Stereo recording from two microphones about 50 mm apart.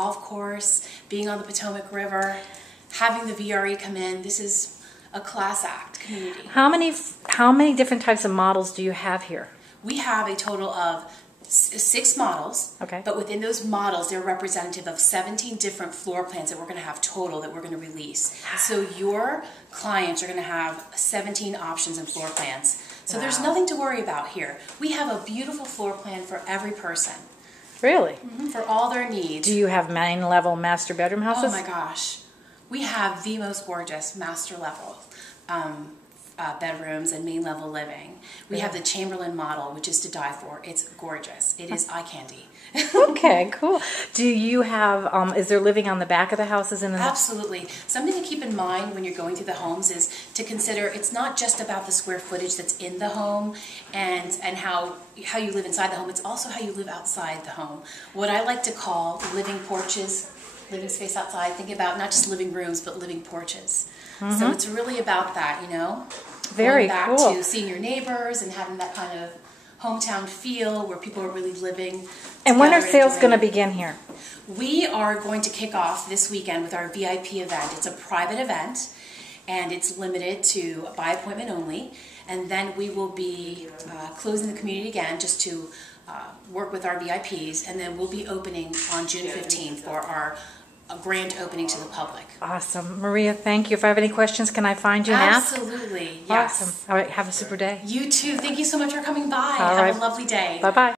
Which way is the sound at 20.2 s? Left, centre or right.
Centre.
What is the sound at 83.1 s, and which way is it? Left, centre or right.
Speech, centre.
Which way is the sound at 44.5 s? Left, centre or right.
Centre.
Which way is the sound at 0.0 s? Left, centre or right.
Centre.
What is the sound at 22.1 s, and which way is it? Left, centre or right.
Speech, centre.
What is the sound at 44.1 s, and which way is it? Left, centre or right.
Speech, left.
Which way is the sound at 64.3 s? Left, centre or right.
Centre.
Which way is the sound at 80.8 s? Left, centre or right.
Centre.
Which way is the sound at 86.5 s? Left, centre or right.
Centre.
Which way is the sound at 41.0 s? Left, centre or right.
Centre.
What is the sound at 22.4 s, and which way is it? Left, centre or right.
A woman's voice, centre.